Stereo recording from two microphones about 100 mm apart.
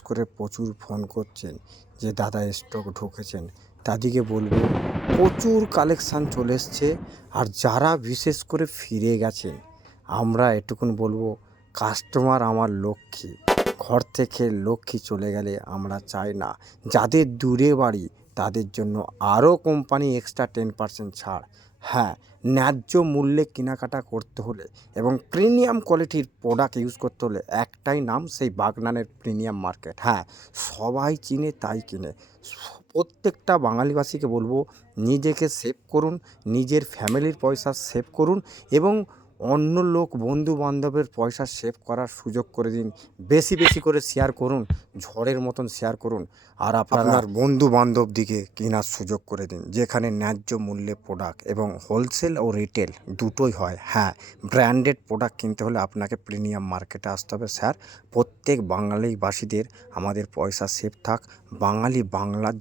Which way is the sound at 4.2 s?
Centre (ahead or behind).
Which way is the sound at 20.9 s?
40° right (ahead or behind).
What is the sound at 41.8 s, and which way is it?
Speech, 30° right (ahead or behind).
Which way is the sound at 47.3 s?
30° right (ahead or behind).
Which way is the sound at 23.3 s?
30° right (ahead or behind).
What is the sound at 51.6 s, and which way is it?
Speech, 30° right (ahead or behind).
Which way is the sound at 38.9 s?
20° right (ahead or behind).